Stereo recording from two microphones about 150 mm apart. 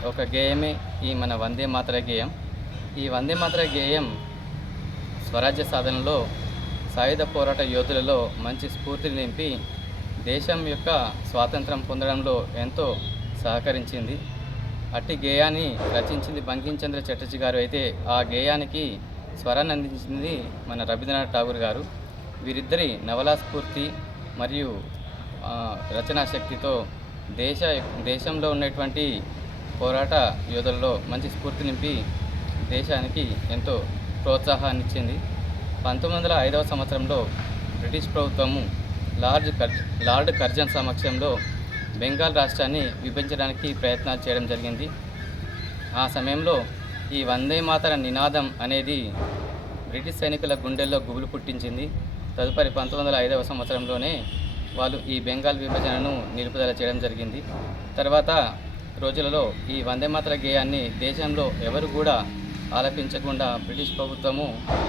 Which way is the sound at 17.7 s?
50° right (ahead or behind).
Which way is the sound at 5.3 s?
10° right (ahead or behind).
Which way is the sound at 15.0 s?
50° right (ahead or behind).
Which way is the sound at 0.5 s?
10° right (ahead or behind).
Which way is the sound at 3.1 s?
10° right (ahead or behind).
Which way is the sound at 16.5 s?
10° right (ahead or behind).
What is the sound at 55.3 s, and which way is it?
Speech, 10° right (ahead or behind).